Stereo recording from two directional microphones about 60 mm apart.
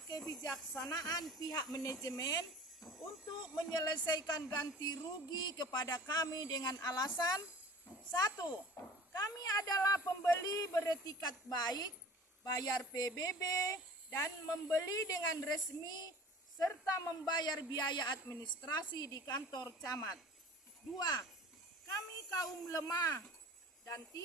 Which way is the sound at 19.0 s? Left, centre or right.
Left.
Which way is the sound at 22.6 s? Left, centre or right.
Left.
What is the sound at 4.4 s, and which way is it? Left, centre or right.
Speech, left.